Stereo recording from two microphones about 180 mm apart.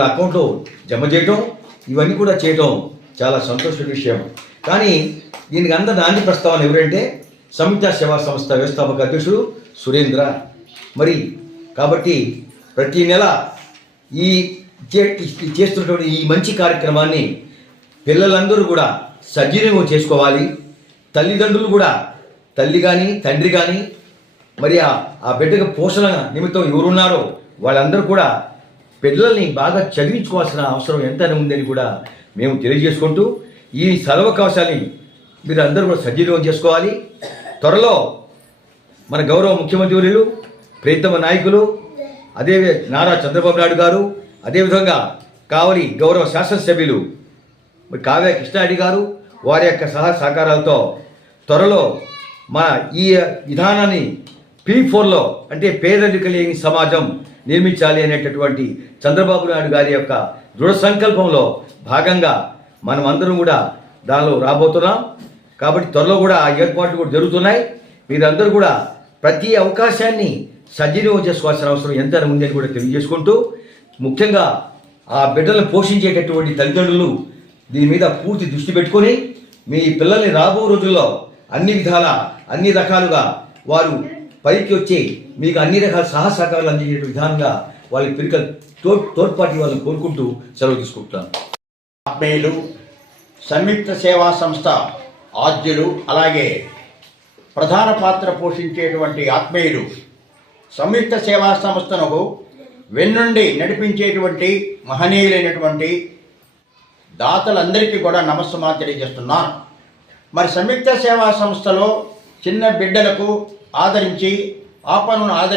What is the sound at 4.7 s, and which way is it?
Speech, 35° left (ahead or behind).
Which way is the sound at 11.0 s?
20° left (ahead or behind).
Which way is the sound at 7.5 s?
35° left (ahead or behind).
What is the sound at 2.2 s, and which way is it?
Speech, 35° left (ahead or behind).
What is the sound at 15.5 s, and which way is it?
A man's voice, 35° left (ahead or behind).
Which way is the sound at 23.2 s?
30° left (ahead or behind).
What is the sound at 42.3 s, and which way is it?
A man's voice, 5° left (ahead or behind).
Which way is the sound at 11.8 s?
35° left (ahead or behind).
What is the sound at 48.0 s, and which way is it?
A man's voice, 5° left (ahead or behind).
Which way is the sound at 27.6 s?
5° left (ahead or behind).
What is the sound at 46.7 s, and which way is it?
A man's voice, 5° left (ahead or behind).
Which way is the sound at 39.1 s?
5° left (ahead or behind).